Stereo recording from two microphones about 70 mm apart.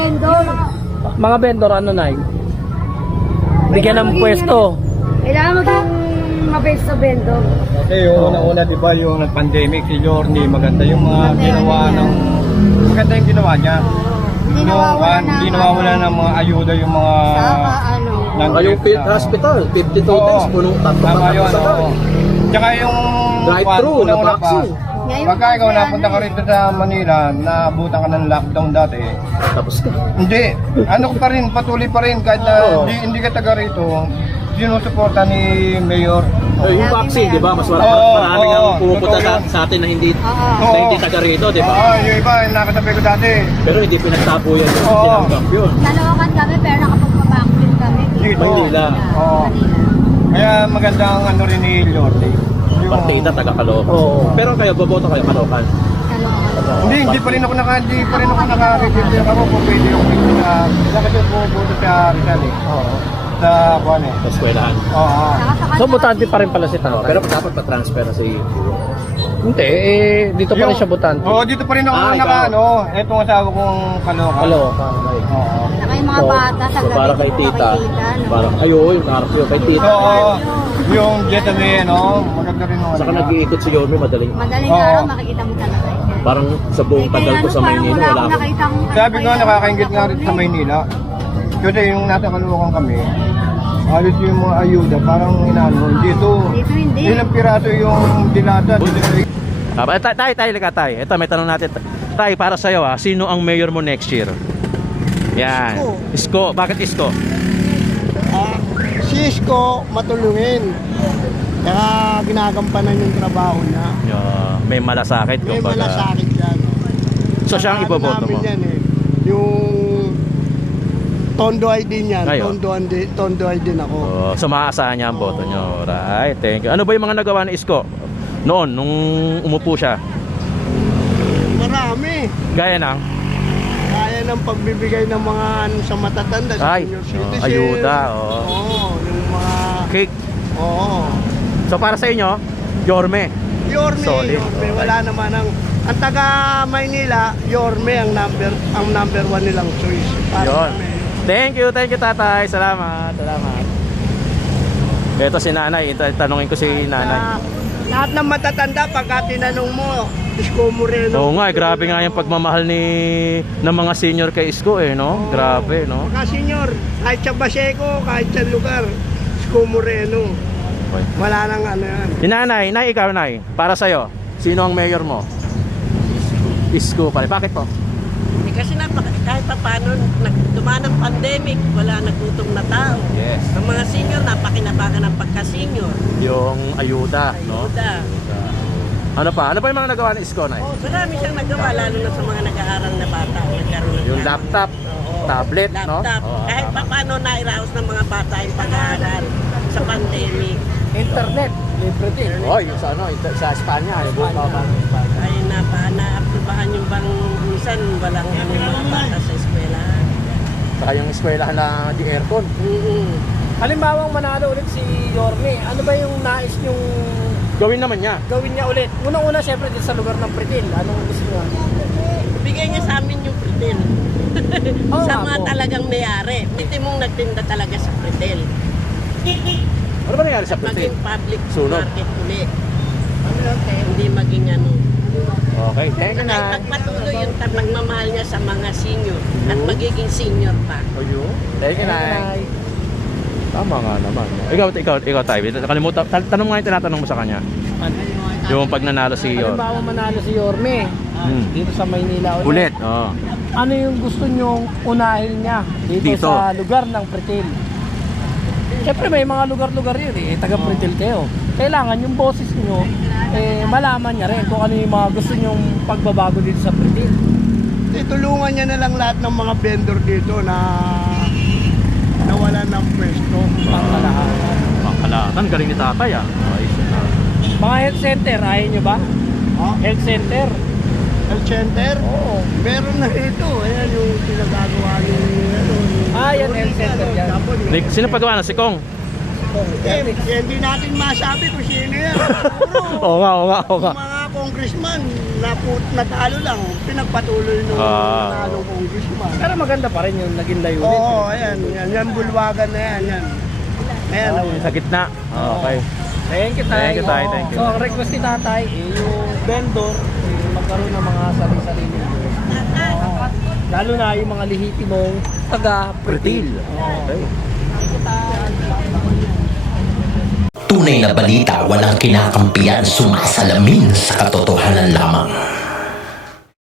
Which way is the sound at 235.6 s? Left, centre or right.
Left.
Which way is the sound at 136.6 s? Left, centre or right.
Left.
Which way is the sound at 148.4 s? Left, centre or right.
Centre.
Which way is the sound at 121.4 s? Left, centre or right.
Centre.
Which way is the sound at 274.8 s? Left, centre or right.
Centre.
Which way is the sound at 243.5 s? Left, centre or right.
Left.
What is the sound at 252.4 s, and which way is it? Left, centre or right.
Speech, left.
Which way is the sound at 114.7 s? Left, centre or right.
Left.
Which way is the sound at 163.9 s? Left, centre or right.
Left.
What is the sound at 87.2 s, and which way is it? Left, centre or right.
Speech, centre.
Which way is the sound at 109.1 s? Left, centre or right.
Centre.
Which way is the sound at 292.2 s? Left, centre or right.
Left.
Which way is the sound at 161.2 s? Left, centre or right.
Left.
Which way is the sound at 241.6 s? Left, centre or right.
Left.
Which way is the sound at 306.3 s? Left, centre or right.
Centre.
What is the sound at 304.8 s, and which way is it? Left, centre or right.
Speech, left.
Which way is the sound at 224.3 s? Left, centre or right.
Centre.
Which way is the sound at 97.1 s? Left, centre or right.
Centre.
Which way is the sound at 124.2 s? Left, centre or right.
Left.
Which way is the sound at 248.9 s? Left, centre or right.
Left.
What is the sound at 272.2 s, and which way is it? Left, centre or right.
Vehicle, right.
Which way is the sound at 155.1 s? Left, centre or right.
Left.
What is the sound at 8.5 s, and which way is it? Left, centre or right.
Speech, left.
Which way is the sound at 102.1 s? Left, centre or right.
Left.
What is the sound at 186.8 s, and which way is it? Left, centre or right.
Speech, left.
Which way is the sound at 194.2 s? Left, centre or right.
Left.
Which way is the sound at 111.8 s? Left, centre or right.
Centre.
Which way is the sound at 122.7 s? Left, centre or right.
Centre.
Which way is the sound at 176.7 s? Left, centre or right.
Left.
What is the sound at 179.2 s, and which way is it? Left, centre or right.
Speech, centre.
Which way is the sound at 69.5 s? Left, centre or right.
Centre.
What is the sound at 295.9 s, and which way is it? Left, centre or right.
Speech, centre.